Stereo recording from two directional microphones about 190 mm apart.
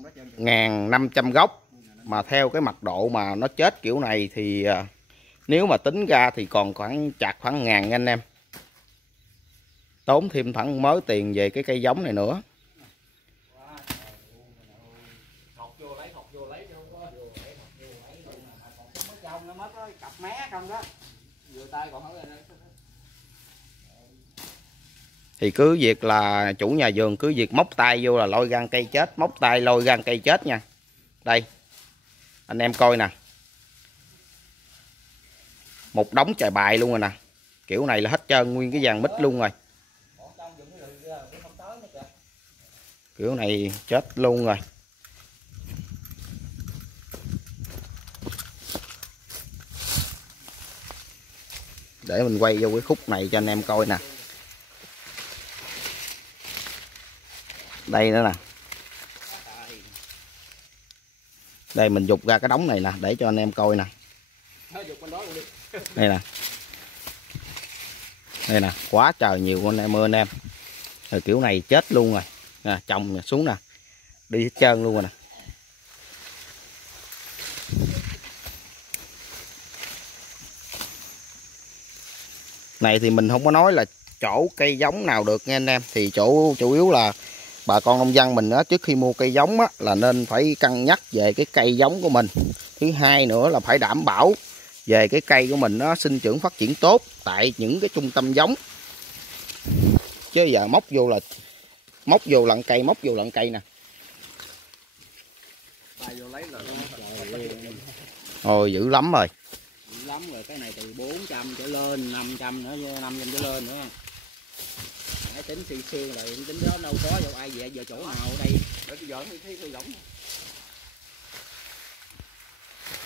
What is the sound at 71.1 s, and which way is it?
Speech, 45° left (ahead or behind).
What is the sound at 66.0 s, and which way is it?
Speech, 50° left (ahead or behind).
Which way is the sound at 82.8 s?
40° left (ahead or behind).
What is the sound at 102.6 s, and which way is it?
Speech, 40° right (ahead or behind).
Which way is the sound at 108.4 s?
30° right (ahead or behind).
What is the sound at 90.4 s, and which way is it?
Speech, 20° right (ahead or behind).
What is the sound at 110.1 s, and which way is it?
Speech, 45° left (ahead or behind).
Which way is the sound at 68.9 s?
35° left (ahead or behind).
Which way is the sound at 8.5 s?
20° left (ahead or behind).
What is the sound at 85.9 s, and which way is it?
Speech, 20° right (ahead or behind).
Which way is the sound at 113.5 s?
40° left (ahead or behind).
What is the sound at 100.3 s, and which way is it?
Speech, 35° right (ahead or behind).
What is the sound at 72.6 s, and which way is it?
Speech, 30° left (ahead or behind).